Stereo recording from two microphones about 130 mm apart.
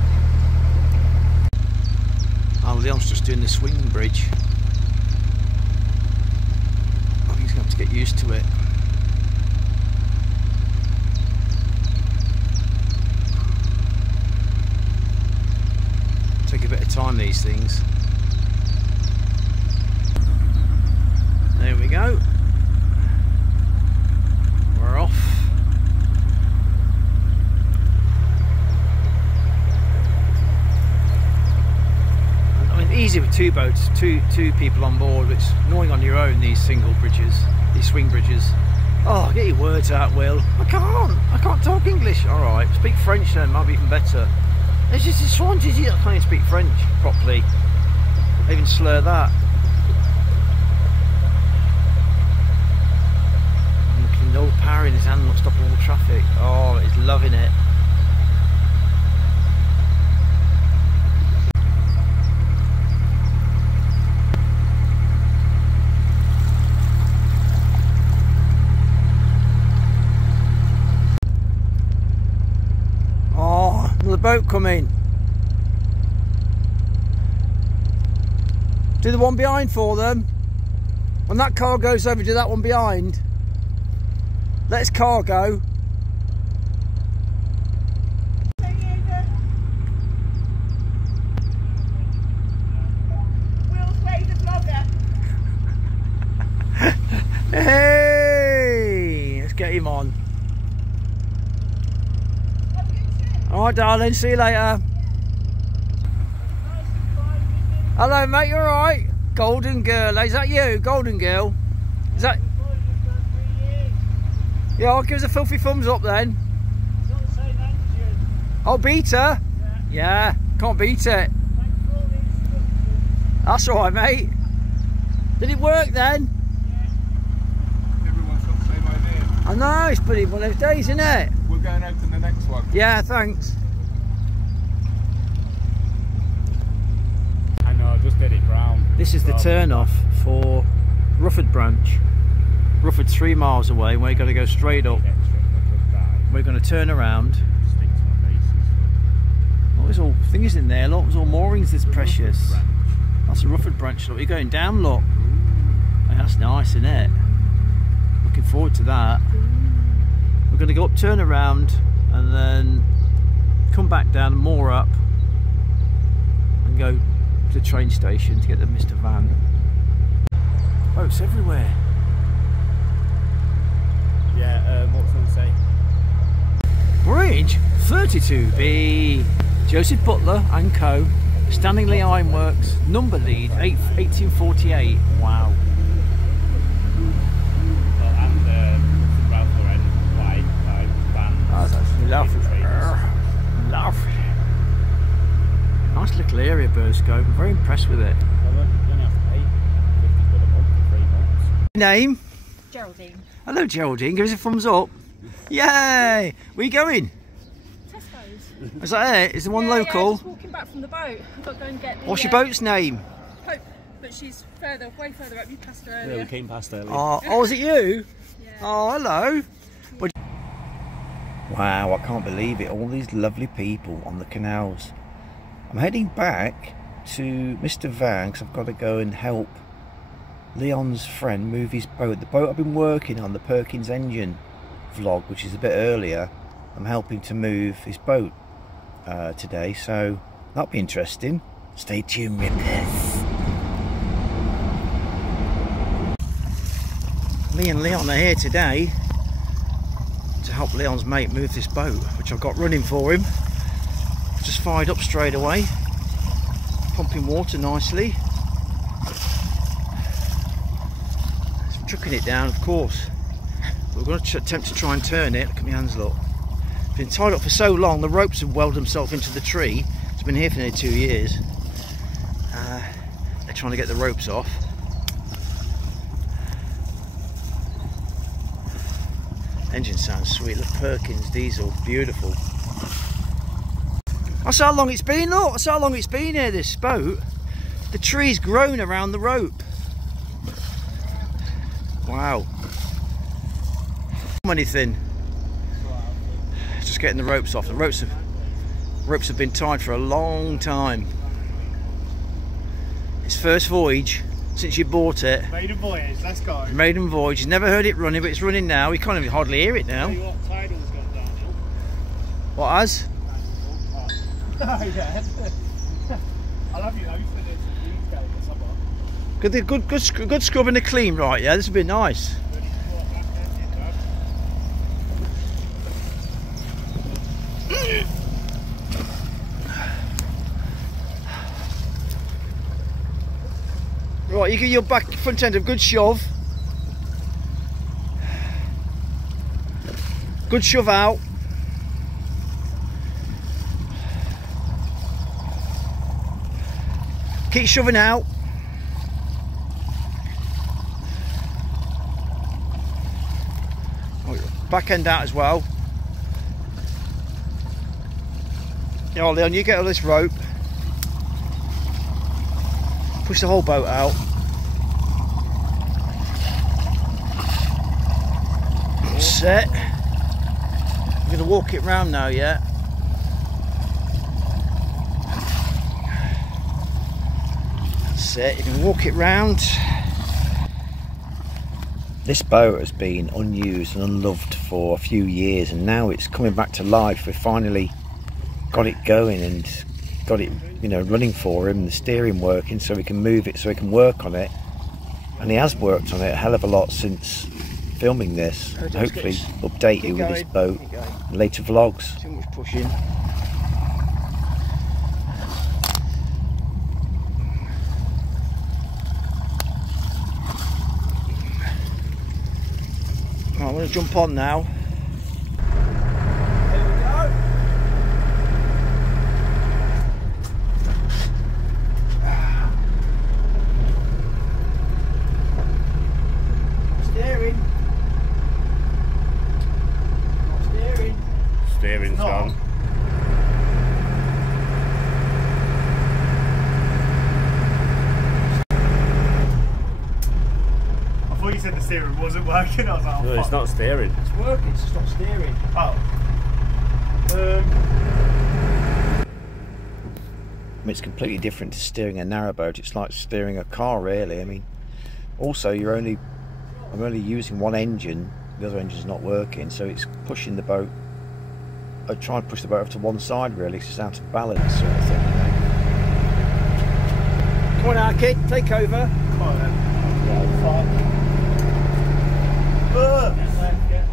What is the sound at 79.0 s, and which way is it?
Speech, 20° left (ahead or behind).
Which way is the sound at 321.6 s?
5° right (ahead or behind).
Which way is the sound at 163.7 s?
5° left (ahead or behind).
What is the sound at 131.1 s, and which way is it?
Speech, 10° left (ahead or behind).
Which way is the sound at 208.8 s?
15° left (ahead or behind).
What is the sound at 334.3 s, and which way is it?
Speech, 25° left (ahead or behind).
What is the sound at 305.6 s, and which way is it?
Speech, 30° left (ahead or behind).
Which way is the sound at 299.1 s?
15° left (ahead or behind).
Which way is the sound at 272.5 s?
15° left (ahead or behind).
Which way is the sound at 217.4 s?
30° left (ahead or behind).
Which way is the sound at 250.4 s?
15° left (ahead or behind).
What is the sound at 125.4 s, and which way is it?
Speech, 45° left (ahead or behind).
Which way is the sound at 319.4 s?
5° right (ahead or behind).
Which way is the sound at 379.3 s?
20° left (ahead or behind).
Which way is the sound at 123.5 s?
25° left (ahead or behind).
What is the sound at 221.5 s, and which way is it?
Speech, 5° left (ahead or behind).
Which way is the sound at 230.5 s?
Centre (ahead or behind).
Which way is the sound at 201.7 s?
20° left (ahead or behind).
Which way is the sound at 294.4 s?
20° left (ahead or behind).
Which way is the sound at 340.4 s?
20° left (ahead or behind).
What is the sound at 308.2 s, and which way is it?
Speech, 10° left (ahead or behind).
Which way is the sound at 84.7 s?
20° left (ahead or behind).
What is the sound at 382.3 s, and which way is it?
Speech, 10° left (ahead or behind).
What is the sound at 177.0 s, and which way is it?
Speech, 5° left (ahead or behind).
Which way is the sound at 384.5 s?
10° left (ahead or behind).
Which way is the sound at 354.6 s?
20° left (ahead or behind).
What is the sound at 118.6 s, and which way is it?
Speech, 25° left (ahead or behind).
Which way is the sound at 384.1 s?
20° left (ahead or behind).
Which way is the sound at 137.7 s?
30° left (ahead or behind).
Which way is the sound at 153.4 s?
5° left (ahead or behind).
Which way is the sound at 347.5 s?
20° left (ahead or behind).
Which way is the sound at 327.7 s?
25° left (ahead or behind).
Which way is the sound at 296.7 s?
15° left (ahead or behind).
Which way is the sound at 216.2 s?
70° right (ahead or behind).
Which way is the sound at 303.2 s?
15° left (ahead or behind).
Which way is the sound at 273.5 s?
10° left (ahead or behind).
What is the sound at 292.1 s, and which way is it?
Speech, 5° left (ahead or behind).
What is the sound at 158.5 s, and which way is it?
Speech, centre (ahead or behind).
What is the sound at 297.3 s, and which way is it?
Speech, 15° left (ahead or behind).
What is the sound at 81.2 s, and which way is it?
Speech, 20° left (ahead or behind).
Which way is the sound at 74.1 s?
15° left (ahead or behind).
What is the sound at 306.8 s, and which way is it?
Speech, 15° left (ahead or behind).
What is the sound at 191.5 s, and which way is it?
Vehicle, 25° left (ahead or behind).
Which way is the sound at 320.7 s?
15° left (ahead or behind).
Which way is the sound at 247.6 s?
15° left (ahead or behind).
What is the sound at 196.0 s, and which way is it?
Speech, 5° left (ahead or behind).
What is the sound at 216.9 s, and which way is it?
Speech, 20° left (ahead or behind).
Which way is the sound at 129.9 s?
10° right (ahead or behind).